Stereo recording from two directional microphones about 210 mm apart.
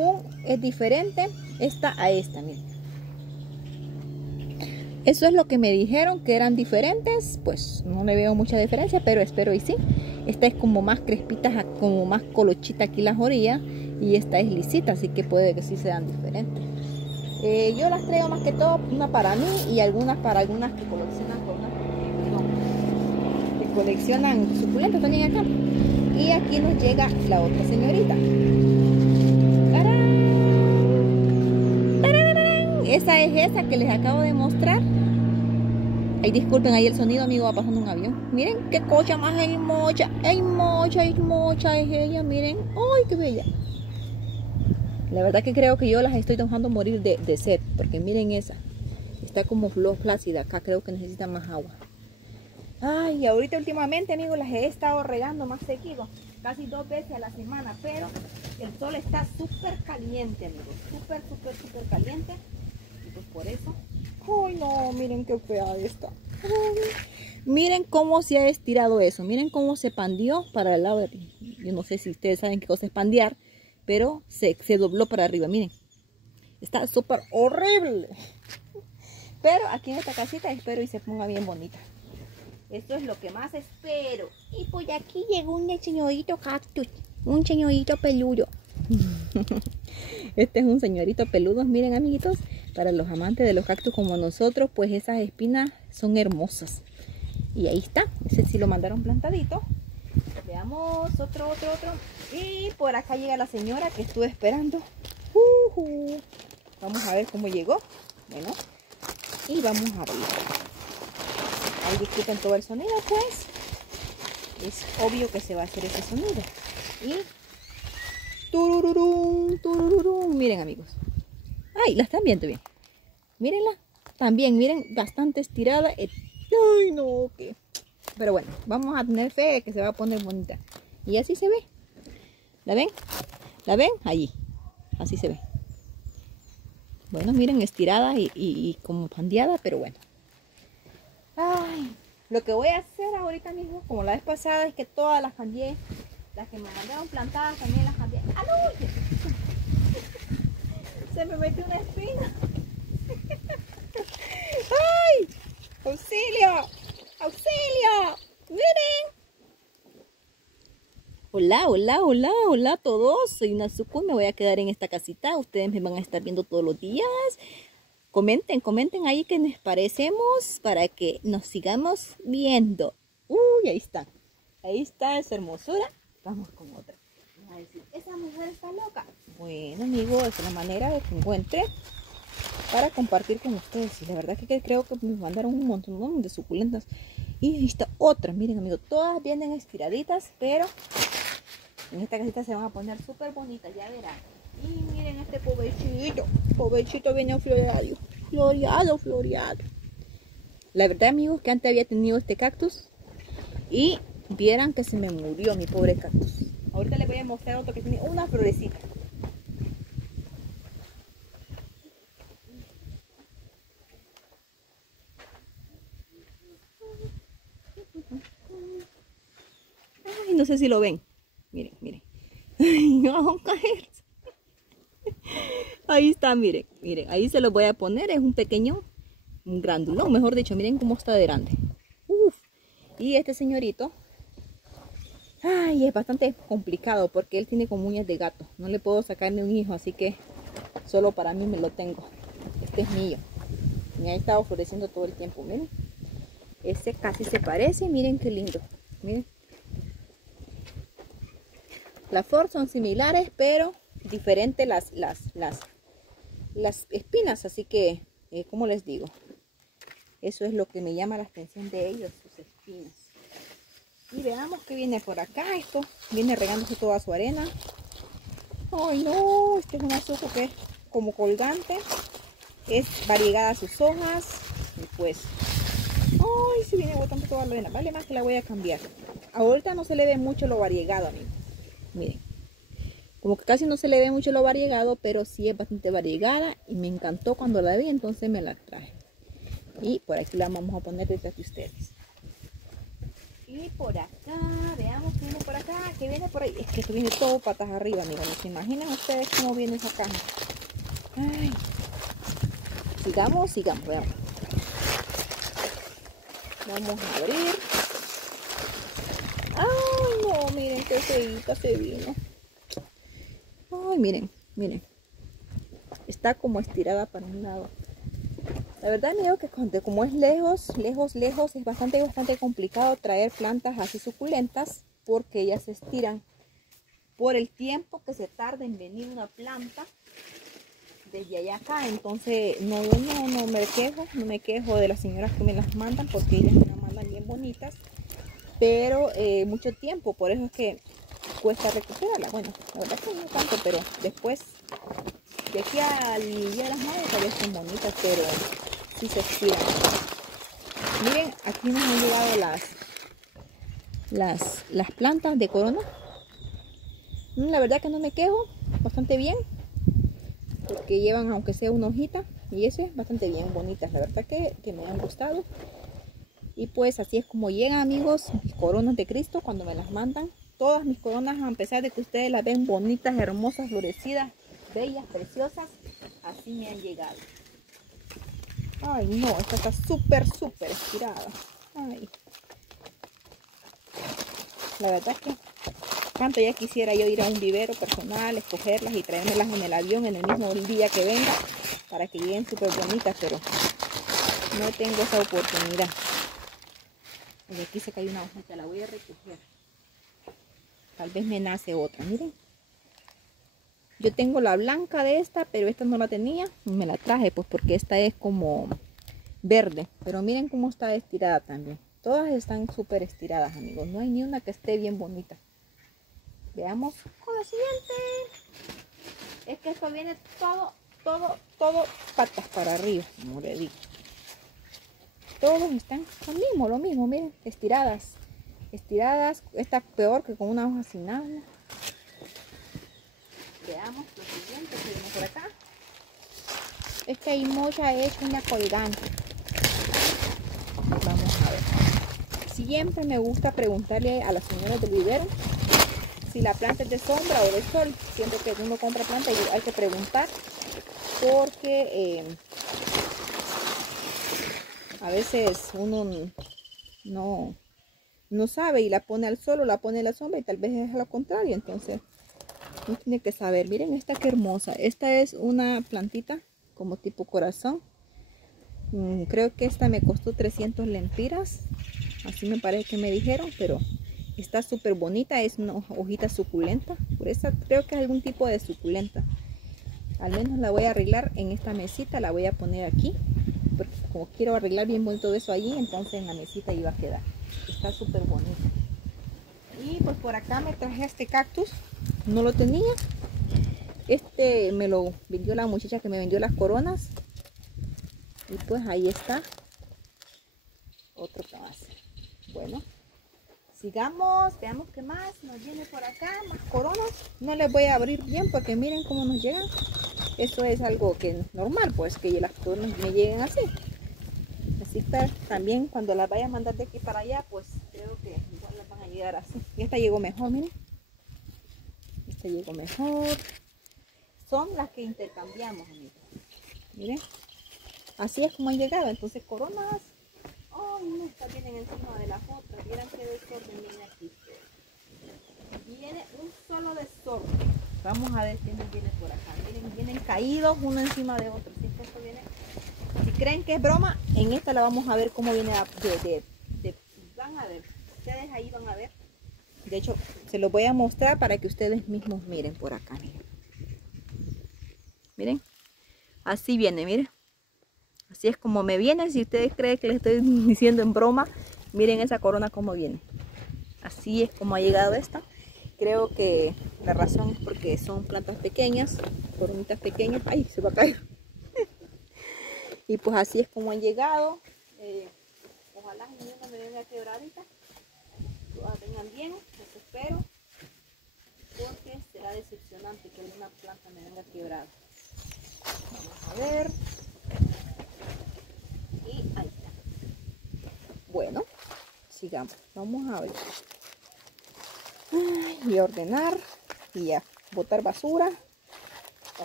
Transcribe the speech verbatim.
Es diferente esta a esta, miren. Eso es lo que me dijeron, que eran diferentes. Pues no le veo mucha diferencia, pero espero y sí. Esta es como más crespita, como más colochita aquí las orillas, y esta es lisita, así que puede que sí sean diferentes. Eh, yo las traigo más que todo, una para mí y algunas para algunas que coleccionan no, que coleccionan suculentas también acá. Y aquí nos llega la otra señorita. ¡Tarán! ¡Tarán! Esa es esa que les acabo de mostrar. Ay, disculpen ahí el sonido, amigo, va pasando un avión. Miren qué cocha más hermosa, hermosa, hermosa es ella, miren. ¡Ay, qué bella! La verdad que creo que yo las estoy dejando morir de, de sed, porque miren esa. Está como flor plácida, acá creo que necesita más agua. Ay, y ahorita últimamente, amigos, las he estado regando más seguido, casi dos veces a la semana, pero el sol está súper caliente, amigos, súper, súper, súper caliente. Y pues por eso... ¡Ay, no! Miren qué fea esta. Ay, miren cómo se ha estirado eso, miren cómo se pandió para el lado de aquí. Yo no sé si ustedes saben qué cosa es pandear, pero se, se dobló para arriba, miren. Está súper horrible. Pero aquí en esta casita espero y se ponga bien bonita. Esto es lo que más espero. Y pues aquí llegó un señorito cactus. Un señorito peludo. Este es un señorito peludo. Miren, amiguitos, para los amantes de los cactus como nosotros, pues esas espinas son hermosas. Y ahí está. Ese sí lo mandaron plantadito. Veamos otro, otro, otro. Y por acá llega la señora que estuve esperando. Uh -huh. Vamos a ver cómo llegó. Bueno, y vamos a abrir. Ahí disculpen todo el sonido, pues. Es obvio que se va a hacer ese sonido. Y... turururum, turururum. Miren, amigos. Ay, la están viendo bien. Mírenla. También, miren, bastante estirada. Ay, no, qué... Pero bueno, vamos a tener fe de que se va a poner bonita. Y así se ve. ¿La ven? ¿La ven? Allí. Así se ve. Bueno, miren, estirada y, y, y como pandeada, pero bueno. Ay, lo que voy a hacer ahorita mismo, como la vez pasada, es que todas las cambié. Las que me mandaron plantadas también las cambié. ¡Ah, no! Se me metió una espina. ¡Ay! ¡Auxilio! ¡Auxilio! ¡Miren! Hola, hola, hola, hola a todos. Soy Natsuko y me voy a quedar en esta casita. Ustedes me van a estar viendo todos los días. Comenten, comenten ahí qué nos parecemos para que nos sigamos viendo. Uy, ahí está. Ahí está esa hermosura. Vamos con otra. Vamos a decir, esa mujer está loca. Bueno, amigos, es la manera de que encuentre para compartir con ustedes. Y la verdad que creo que me mandaron un montón de suculentas. Y ahí está otra. Miren, amigos, todas vienen estiraditas, pero en esta casita se van a poner súper bonitas, ya verán. Y miren este pobrecito. Pobrecito viene floreado. Floreado, floreado. La verdad, amigos, que antes había tenido este cactus. Y vieran que se me murió mi pobre cactus. Ahorita les voy a mostrar otro que tiene una florecita. Ay, no sé si lo ven. Miren, miren. Ay, no van a caer. Ahí está, miren. Miren, ahí se los voy a poner. Es un pequeño, un grandulón, mejor dicho. Miren cómo está de grande. Uf. Y este señorito, ay, es bastante complicado porque él tiene como uñas de gato. No le puedo sacar ni un hijo, así que solo para mí me lo tengo. Este es mío. Me ha estado floreciendo todo el tiempo, miren. Este casi se parece, miren qué lindo. Miren. Las flores son similares, pero diferentes las, las, las, las espinas. Así que, eh, como les digo, eso es lo que me llama la atención de ellos, sus espinas. Y veamos que viene por acá. Esto viene regándose toda su arena. Ay no, este es un azúcar que es como colgante. Es variegada sus hojas. Y pues, ay, se viene botando toda la arena. Vale más que la voy a cambiar. Ahorita no se le ve mucho lo variegado, amigos. Miren, como que casi no se le ve mucho lo variegado, pero sí es bastante variegada y me encantó cuando la vi, entonces me la traje. Y por aquí la vamos a poner detrás de ustedes. Y por acá, veamos qué viene por acá, qué viene por ahí. Es que esto viene todo patas arriba, amigos. ¿Se imaginan ustedes cómo viene esa caja? Ay. Sigamos, sigamos, veamos. Vamos a abrir. Ay, no, miren qué feita se vino. Ay, miren, miren. Está como estirada para un lado. La verdad, me digo que como es lejos, lejos, lejos, es bastante, bastante complicado traer plantas así suculentas porque ellas se estiran. Por el tiempo que se tarda en venir una planta desde allá acá. Entonces, no, no, no me quejo, no me quejo de las señoras que me las mandan porque ellas me las mandan bien bonitas. Pero eh, mucho tiempo, por eso es que cuesta recuperarla. Bueno, la verdad es que no tanto, pero después, de aquí al Día de las Madres, todavía son bonitas, pero sí se estiran. Miren, aquí nos han llegado las, las, las plantas de corona. La verdad que no me quejo, bastante bien, porque llevan aunque sea una hojita, y eso es bastante bien, bonitas, la verdad que, que me han gustado. Y pues así es como llegan, amigos, mis coronas de Cristo cuando me las mandan. Todas mis coronas, a pesar de que ustedes las ven bonitas, hermosas, florecidas, bellas, preciosas, así me han llegado. Ay, no, esta está súper, súper estirada. Ay. La verdad es que tanto ya quisiera yo ir a un vivero personal, escogerlas y traérmelas en el avión en el mismo día que venga, para que lleguen súper bonitas, pero no tengo esa oportunidad. Y aquí se cayó una hojita, la voy a recoger. Tal vez me nace otra, miren. Yo tengo la blanca de esta, pero esta no la tenía. Me la traje pues porque esta es como verde. Pero miren cómo está estirada también. Todas están súper estiradas, amigos. No hay ni una que esté bien bonita. Veamos con la siguiente. Es que esto viene todo, todo, todo patas para arriba, como le digo. Todos están lo mismo, lo mismo, miren, estiradas. Estiradas, esta peor que con una hoja sin nada. Veamos lo siguiente que viene por acá. Esta Imoya es una colgante. Vamos a ver. Siempre me gusta preguntarle a las señoras del vivero si la planta es de sombra o de sol. Siempre que uno compra planta hay que preguntar, porque eh, a veces uno no, no sabe y la pone al sol o la pone a la sombra y tal vez es lo contrario. Entonces uno tiene que saber. Miren esta que hermosa. Esta es una plantita como tipo corazón. Mm, creo que esta me costó trescientas lempiras. Así me parece que me dijeron, pero está súper bonita. Es una hojita suculenta. Por esa creo que es algún tipo de suculenta. Al menos la voy a arreglar en esta mesita. La voy a poner aquí, porque como quiero arreglar bien bonito eso allí, entonces en la mesita iba a quedar. Está súper bonita. Y pues por acá me traje este cactus. No lo tenía. Este me lo vendió la muchacha que me vendió las coronas. Y pues ahí está. Otro que más. Bueno, sigamos. Veamos qué más nos viene por acá. Más coronas. No les voy a abrir bien porque miren cómo nos llegan. Eso es algo que normal, pues, que las coronas me lleguen así. Así que también cuando las vaya a mandar de aquí para allá, pues creo que igual las van a llegar así. Y esta llegó mejor, miren. Esta llegó mejor. Son las que intercambiamos, amigos. Miren. Así es como han llegado. Entonces, coronas. Oh, no, estas vienen encima de las otras. Vieran qué desorden viene aquí. Viene un solo desorden. Vamos a ver qué nos viene por acá. Miren, vienen caídos uno encima de otro. Si, esto viene, si creen que es broma, en esta la vamos a ver cómo viene de, de, de, van a ver. Ustedes ahí van a ver. De hecho, se los voy a mostrar para que ustedes mismos miren por acá. Miren. Miren. Así viene, miren. Así es como me viene. Si ustedes creen que les estoy diciendo en broma, miren esa corona como viene. Así es como ha llegado esta. Creo que la razón es porque son plantas pequeñas, coronitas pequeñas. ¡Ay! Se va a caer. Y pues así es como han llegado. Eh, ojalá ni una me venga quebradita. Todas vengan bien, les espero. Porque será decepcionante que alguna planta me venga quebrada. Vamos a ver. Y ahí está. Bueno, sigamos. Vamos a ver. Y ordenar y a botar basura.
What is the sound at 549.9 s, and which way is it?
Speech, 30° right (ahead or behind).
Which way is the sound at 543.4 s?
35° right (ahead or behind).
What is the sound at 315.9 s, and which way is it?
Speech, 10° right (ahead or behind).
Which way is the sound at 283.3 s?
20° right (ahead or behind).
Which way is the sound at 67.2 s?
25° right (ahead or behind).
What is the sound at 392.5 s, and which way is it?
Crumpling, 25° right (ahead or behind).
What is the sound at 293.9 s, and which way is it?
Speech, 40° right (ahead or behind).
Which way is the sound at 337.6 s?
30° right (ahead or behind).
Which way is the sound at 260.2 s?
10° right (ahead or behind).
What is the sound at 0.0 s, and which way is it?
Speech, 20° right (ahead or behind).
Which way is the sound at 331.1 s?
35° right (ahead or behind).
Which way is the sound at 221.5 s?
35° right (ahead or behind).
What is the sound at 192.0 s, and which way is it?
Speech, 30° right (ahead or behind).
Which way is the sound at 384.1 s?
25° right (ahead or behind).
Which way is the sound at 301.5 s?
20° right (ahead or behind).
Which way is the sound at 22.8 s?
30° left (ahead or behind).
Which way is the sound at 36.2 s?
25° right (ahead or behind).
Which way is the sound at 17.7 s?
15° right (ahead or behind).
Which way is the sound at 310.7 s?
35° right (ahead or behind).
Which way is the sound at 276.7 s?
30° right (ahead or behind).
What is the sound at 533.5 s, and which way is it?
Speech, 40° right (ahead or behind).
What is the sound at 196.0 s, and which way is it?
Speech, 30° right (ahead or behind).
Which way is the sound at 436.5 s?
15° right (ahead or behind).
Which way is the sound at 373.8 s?
35° right (ahead or behind).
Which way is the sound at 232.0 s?
35° right (ahead or behind).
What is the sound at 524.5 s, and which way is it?
Speech, 30° right (ahead or behind).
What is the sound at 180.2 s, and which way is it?
Speech, 20° right (ahead or behind).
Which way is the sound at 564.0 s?
Centre (ahead or behind).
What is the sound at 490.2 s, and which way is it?
Speech, 35° right (ahead or behind).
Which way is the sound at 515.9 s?
20° right (ahead or behind).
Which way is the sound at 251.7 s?
15° right (ahead or behind).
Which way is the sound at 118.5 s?
25° right (ahead or behind).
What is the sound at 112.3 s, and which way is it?
Speech, 30° right (ahead or behind).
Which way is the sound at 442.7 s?
25° right (ahead or behind).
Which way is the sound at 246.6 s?
10° right (ahead or behind).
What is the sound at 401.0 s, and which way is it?
Speech, 35° right (ahead or behind).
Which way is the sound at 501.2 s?
25° right (ahead or behind).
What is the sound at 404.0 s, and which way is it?
Speech, 20° right (ahead or behind).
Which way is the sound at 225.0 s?
35° right (ahead or behind).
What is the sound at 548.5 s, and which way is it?
A woman's voice, 50° right (ahead or behind).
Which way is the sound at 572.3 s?
20° right (ahead or behind).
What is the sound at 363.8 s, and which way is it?
Speech, 25° right (ahead or behind).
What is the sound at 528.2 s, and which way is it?
Speech, 20° right (ahead or behind).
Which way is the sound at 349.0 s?
25° right (ahead or behind).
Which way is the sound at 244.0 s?
25° right (ahead or behind).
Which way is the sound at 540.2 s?
30° right (ahead or behind).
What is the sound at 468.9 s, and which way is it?
Speech, 15° right (ahead or behind).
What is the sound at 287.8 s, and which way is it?
Speech, 20° right (ahead or behind).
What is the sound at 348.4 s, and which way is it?
Breaking, 10° right (ahead or behind).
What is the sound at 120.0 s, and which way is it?
Bird, 25° right (ahead or behind).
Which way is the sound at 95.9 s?
25° right (ahead or behind).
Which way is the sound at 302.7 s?
20° right (ahead or behind).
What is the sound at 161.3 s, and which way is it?
Speech, 25° right (ahead or behind).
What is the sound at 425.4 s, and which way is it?
Speech, 25° right (ahead or behind).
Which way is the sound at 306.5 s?
15° right (ahead or behind).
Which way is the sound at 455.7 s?
25° right (ahead or behind).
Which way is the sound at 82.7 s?
35° right (ahead or behind).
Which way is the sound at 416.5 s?
25° right (ahead or behind).